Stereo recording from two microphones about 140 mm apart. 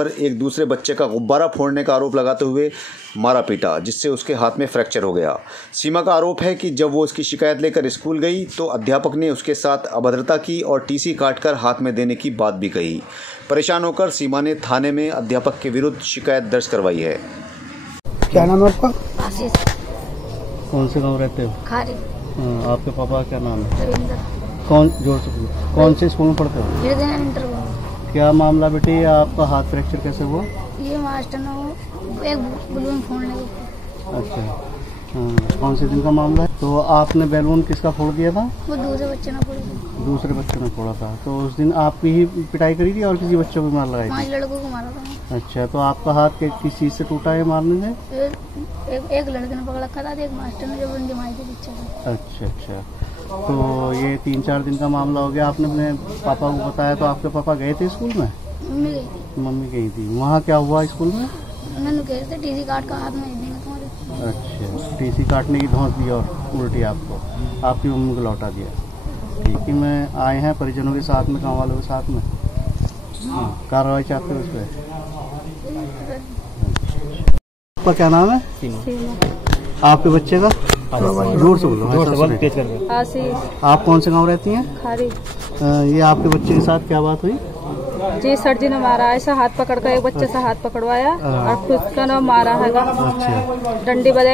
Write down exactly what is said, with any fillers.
एक दूसरे बच्चे का गुब्बारा फोड़ने का आरोप लगाते हुए मारा पीटा, जिससे उसके हाथ में फ्रैक्चर हो गया। सीमा का आरोप है कि जब वो उसकी शिकायत लेकर स्कूल गई तो अध्यापक ने उसके साथ अभद्रता की और टीसी काटकर हाथ में देने की बात भी कही। परेशान होकर सीमा ने थाने में अध्यापक के विरुद्ध शिकायत दर्ज करवाई है। क्या नाम है आपका? आशीष। कौन से गाँव रहते हो? खारी। आपके पापा क्या नाम है? कौन जोड़ सकते? कौन से स्कूल में पढ़ते हो? क्या मामला बेटी, आपका हाथ फ्रैक्चर कैसे हुआ? ये मास्टर ने वो एक बैलून फोड़ने लगा। अच्छा, हाँ, कौन से दिन का मामला है? तो आपने बैलून किसका फोड़ दिया था? वो दूसरे बच्चे ने फोड़ा। दूसरे बच्चे ने फोड़ा था। तो उस दिन आपकी ही पिटाई करी थी और किसी बच्चे को मार लगाई थी? पांच लड़कों को मारा था। अच्छा, तो आपका हाथ किस चीज से टूटा है मारने से? एक, एक लड़के ने पकड़ रखा था, एक मास्टर ने जब उनकी मारी थी पीछे से। अच्छा अच्छा, तो ये तीन चार दिन का मामला हो गया। आपने अपने पापा को बताया तो आपके पापा गए थे स्कूल में? मम्मी गई थी। मम्मी गई थी। वहाँ क्या हुआ स्कूल में? उन्होंने कहे थे टीसी काट का हाथ में देंगे तुम्हारे। अच्छा, टीसी काटने की धौंस दी और उल्टी आपको, आपकी मम्मी को लौटा दिया। ठीक है, मैं आए हैं परिजनों के साथ में, गाँव वालों के साथ में, कार्रवाई चाहते हो उस पर? आपका क्या नाम है? आपके बच्चे का? जोर से बोलो। आशीष। आप कौन से गांव रहती हैं? खारी। ये आपके बच्चे के साथ क्या बात हुई? जी सर जी ने मारा, ऐसा हाथ पकड़ कर एक बच्चे से हाथ पकड़वाया और खुद का ना मारा है, डंडी बजाई।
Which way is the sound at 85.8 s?
65° right (ahead or behind).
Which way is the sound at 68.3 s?
30° left (ahead or behind).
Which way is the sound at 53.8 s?
45° left (ahead or behind).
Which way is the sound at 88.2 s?
Centre (ahead or behind).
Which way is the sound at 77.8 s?
55° right (ahead or behind).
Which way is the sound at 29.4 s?
40° left (ahead or behind).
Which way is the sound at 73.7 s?
35° left (ahead or behind).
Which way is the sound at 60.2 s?
35° left (ahead or behind).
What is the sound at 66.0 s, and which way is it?
Speech, 20° left (ahead or behind).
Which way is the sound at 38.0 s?
25° left (ahead or behind).